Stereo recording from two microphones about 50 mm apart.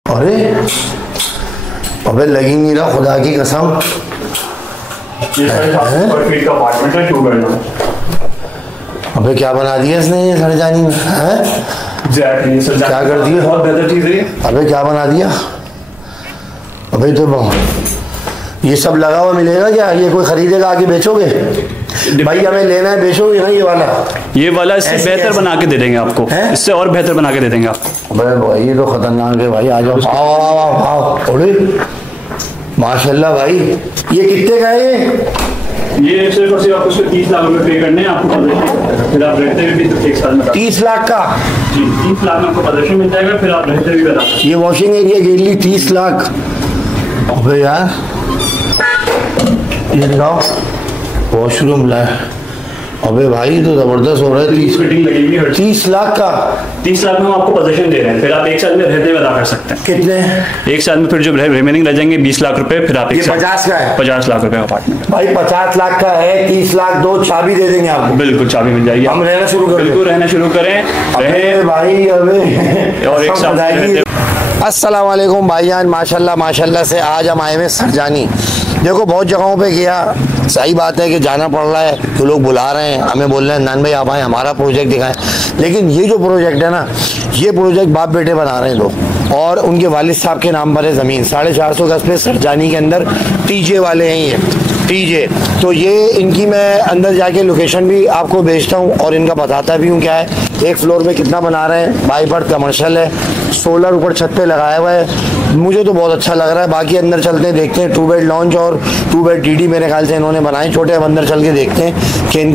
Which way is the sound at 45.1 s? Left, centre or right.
Right.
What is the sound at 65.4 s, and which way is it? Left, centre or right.
A man's voice, right.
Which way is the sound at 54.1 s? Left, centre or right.
Right.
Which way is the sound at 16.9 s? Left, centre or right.
Centre.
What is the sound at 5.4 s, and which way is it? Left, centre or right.
Speech, left.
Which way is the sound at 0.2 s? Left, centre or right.
Centre.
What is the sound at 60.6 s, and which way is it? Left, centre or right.
A man's voice, centre.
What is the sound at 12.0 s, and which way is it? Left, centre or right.
A man's voice, left.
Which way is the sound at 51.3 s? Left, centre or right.
Centre.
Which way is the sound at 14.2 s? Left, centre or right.
Centre.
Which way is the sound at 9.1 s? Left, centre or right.
Centre.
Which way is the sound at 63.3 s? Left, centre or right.
Right.